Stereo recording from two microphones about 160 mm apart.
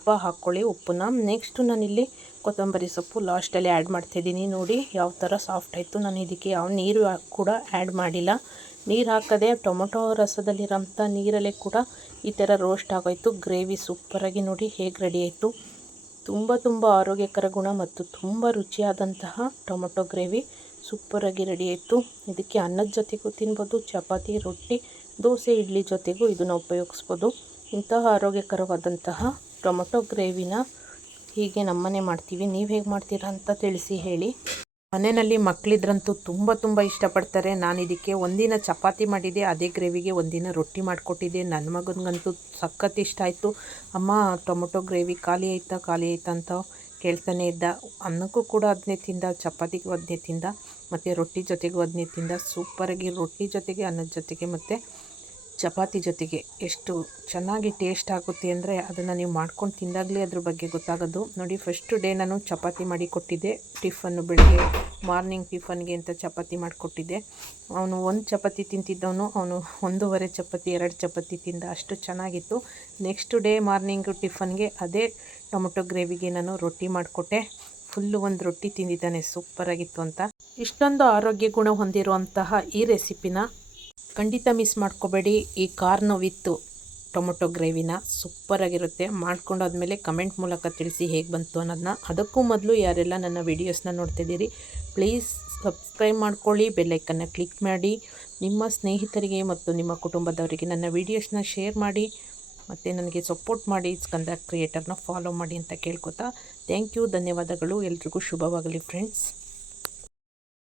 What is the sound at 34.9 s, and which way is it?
Speech, 5° right (ahead or behind).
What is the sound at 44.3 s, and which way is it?
Cricket, 5° right (ahead or behind).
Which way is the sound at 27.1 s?
Centre (ahead or behind).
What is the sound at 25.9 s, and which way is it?
Speech, 5° left (ahead or behind).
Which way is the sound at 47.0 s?
10° right (ahead or behind).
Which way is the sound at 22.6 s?
10° left (ahead or behind).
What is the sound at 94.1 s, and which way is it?
Speech, 5° right (ahead or behind).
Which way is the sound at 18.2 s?
Centre (ahead or behind).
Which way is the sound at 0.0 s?
5° left (ahead or behind).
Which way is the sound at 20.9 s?
5° right (ahead or behind).